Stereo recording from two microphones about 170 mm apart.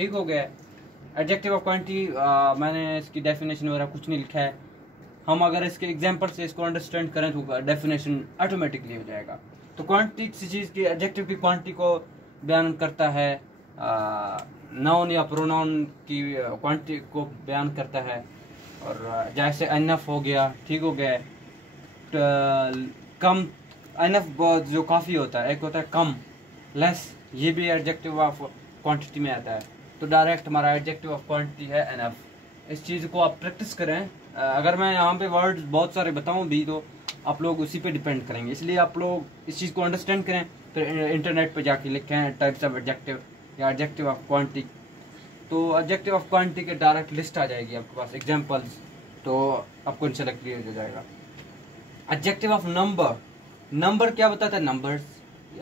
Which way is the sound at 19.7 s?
35° right (ahead or behind).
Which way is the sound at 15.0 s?
40° right (ahead or behind).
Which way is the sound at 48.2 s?
40° right (ahead or behind).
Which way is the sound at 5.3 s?
45° right (ahead or behind).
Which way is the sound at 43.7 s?
30° right (ahead or behind).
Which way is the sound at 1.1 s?
30° right (ahead or behind).